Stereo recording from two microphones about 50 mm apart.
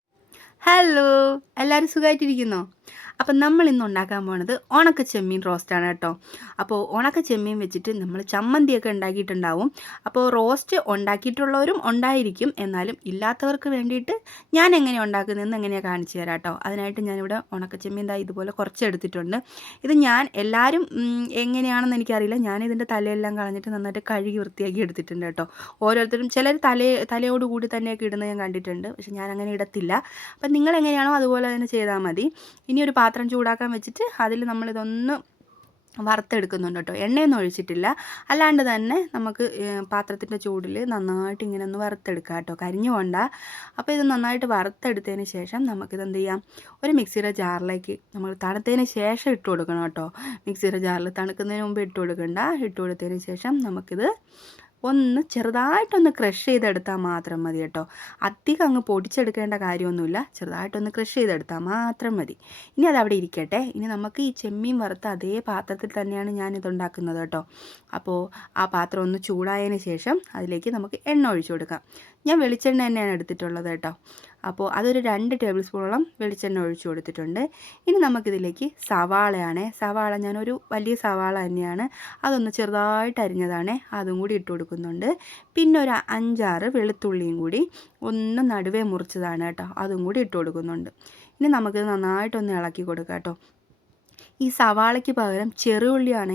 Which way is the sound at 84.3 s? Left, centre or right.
Left.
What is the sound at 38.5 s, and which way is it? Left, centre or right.
Speech, left.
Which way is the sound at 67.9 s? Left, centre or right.
Left.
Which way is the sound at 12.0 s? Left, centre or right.
Left.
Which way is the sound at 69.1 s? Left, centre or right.
Left.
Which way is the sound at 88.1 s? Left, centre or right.
Left.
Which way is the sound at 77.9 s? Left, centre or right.
Left.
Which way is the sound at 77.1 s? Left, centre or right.
Left.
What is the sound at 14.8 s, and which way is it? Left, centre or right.
A woman's voice, centre.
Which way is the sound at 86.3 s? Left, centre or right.
Left.